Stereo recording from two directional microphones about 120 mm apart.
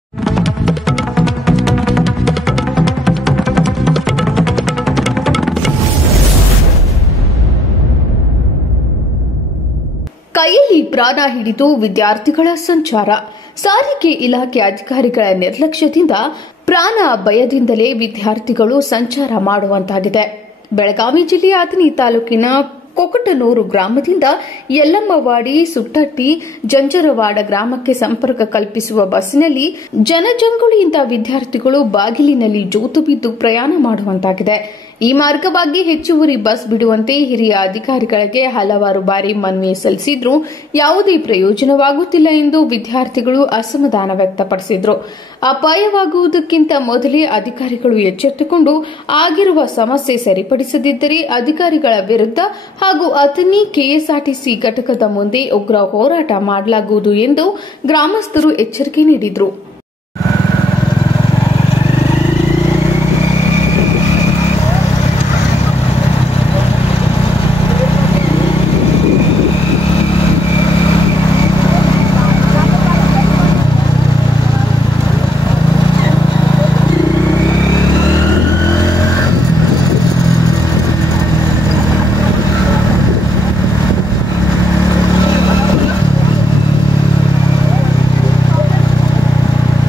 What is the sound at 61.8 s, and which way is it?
Vehicle, 50° left (ahead or behind).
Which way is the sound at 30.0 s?
40° left (ahead or behind).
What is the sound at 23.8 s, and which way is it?
A woman's voice, 30° left (ahead or behind).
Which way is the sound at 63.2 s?
60° left (ahead or behind).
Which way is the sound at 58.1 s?
25° left (ahead or behind).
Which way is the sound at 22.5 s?
25° left (ahead or behind).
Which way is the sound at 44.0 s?
45° left (ahead or behind).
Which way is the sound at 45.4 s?
30° left (ahead or behind).